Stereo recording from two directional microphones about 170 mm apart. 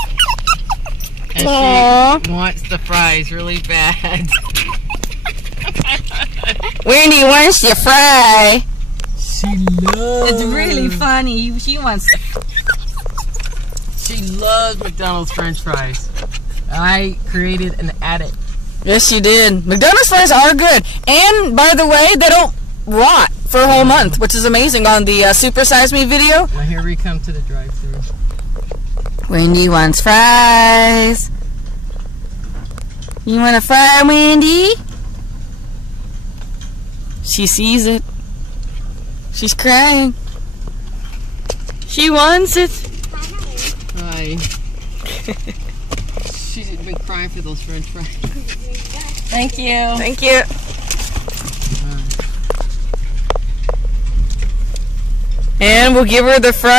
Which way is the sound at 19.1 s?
30° left (ahead or behind).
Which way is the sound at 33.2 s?
30° left (ahead or behind).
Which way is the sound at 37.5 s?
40° left (ahead or behind).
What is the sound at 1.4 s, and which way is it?
Speech, 30° left (ahead or behind).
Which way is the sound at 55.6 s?
5° left (ahead or behind).